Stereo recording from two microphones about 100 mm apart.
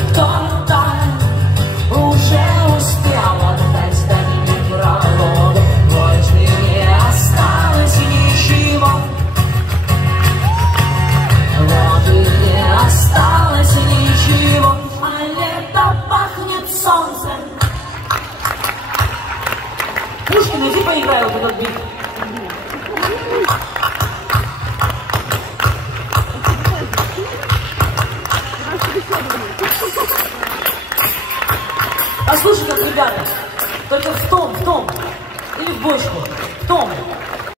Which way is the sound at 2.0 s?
45° right (ahead or behind).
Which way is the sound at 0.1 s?
45° right (ahead or behind).